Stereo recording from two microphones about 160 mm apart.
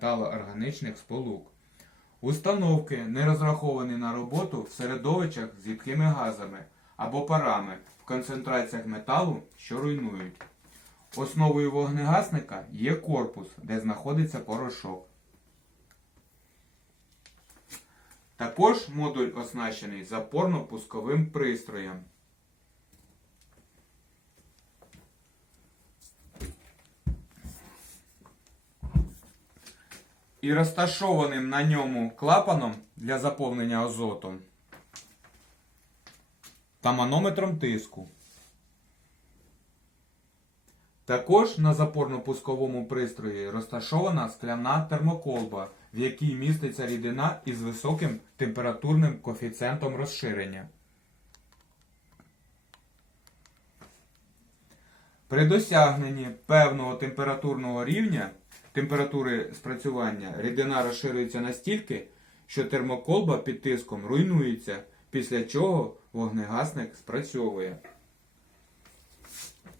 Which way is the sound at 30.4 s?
Centre (ahead or behind).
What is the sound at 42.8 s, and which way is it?
Speech, 35° left (ahead or behind).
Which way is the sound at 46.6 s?
30° left (ahead or behind).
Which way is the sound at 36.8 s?
40° left (ahead or behind).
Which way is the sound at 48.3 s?
60° left (ahead or behind).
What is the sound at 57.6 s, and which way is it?
Speech, centre (ahead or behind).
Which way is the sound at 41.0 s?
35° left (ahead or behind).